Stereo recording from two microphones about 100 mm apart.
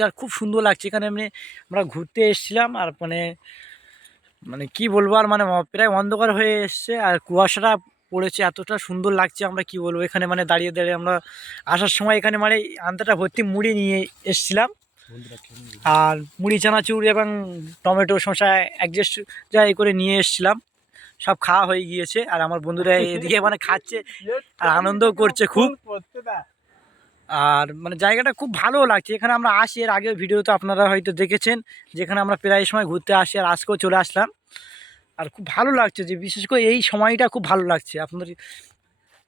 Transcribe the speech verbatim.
আর খুব সুন্দর লাগছে এখানে। এমনি আমরা ঘুরতে এসেছিলাম আর মানে মানে কি বলবো আর মানে প্রায় অন্ধকার হয়ে এসছে আর কুয়াশাটা পড়েছে, এতটা সুন্দর লাগছে আমরা কি বলবো। এখানে মানে দাঁড়িয়ে দাঁড়িয়ে আমরা আসার সময় এখানে মানে আন্তাটা ভর্তি মুড়ি নিয়ে এসেছিলাম আর মুড়ি চানাচুর এবং টমেটো শসা অ্যাডজাস্ট যাই করে নিয়ে এসেছিলাম, সব খাওয়া হয়ে গিয়েছে। আর আমার বন্ধুরা এদিকে মানে খাচ্ছে আর আনন্দ করছে খুব। আর মানে জায়গাটা খুব ভালো লাগছে এখানে। আমরা আসি, এর আগের ভিডিওতে আপনারা হয়তো দেখেছেন যেখানে আমরা প্রায় সময় ঘুরতে আসি আর আজকেও চলে আসলাম। আর খুব ভালো লাগছে যে বিশেষ করে এই সময়টা খুব ভালো লাগছে আপনাদের।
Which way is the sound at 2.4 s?
50° left (ahead or behind).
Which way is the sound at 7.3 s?
15° left (ahead or behind).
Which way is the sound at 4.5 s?
10° left (ahead or behind).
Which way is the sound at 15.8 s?
10° left (ahead or behind).